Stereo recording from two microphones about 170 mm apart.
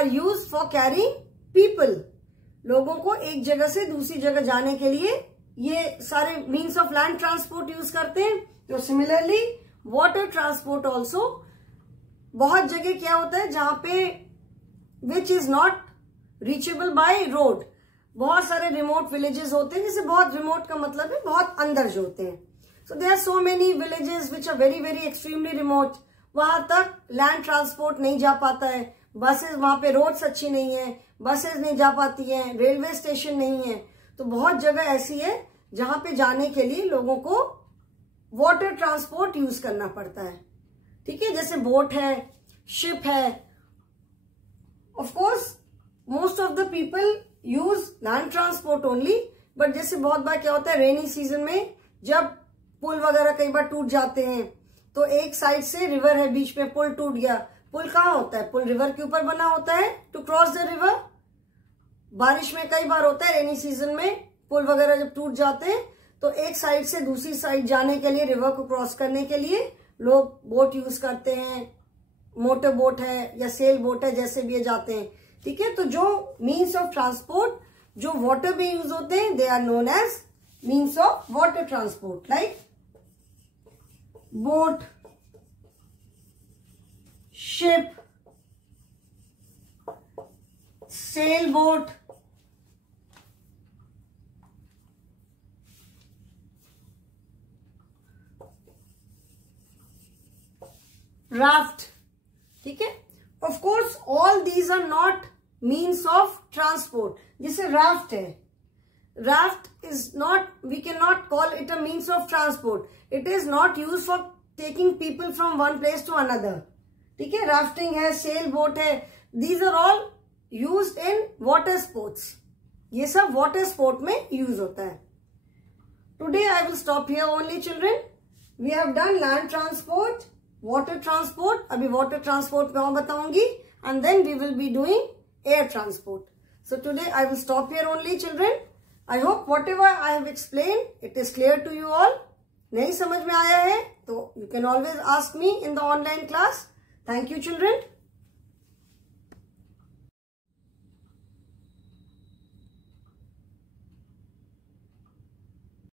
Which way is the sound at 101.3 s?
5° right (ahead or behind).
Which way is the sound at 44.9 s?
10° right (ahead or behind).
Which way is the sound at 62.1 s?
15° right (ahead or behind).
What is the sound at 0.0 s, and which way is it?
A man's voice, 20° right (ahead or behind).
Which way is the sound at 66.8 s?
15° right (ahead or behind).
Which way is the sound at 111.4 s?
20° right (ahead or behind).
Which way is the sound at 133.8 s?
20° right (ahead or behind).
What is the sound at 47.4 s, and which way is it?
A woman's voice, 15° right (ahead or behind).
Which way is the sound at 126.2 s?
15° right (ahead or behind).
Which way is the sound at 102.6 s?
25° right (ahead or behind).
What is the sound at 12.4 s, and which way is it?
A man's voice, 15° right (ahead or behind).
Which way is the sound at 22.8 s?
15° right (ahead or behind).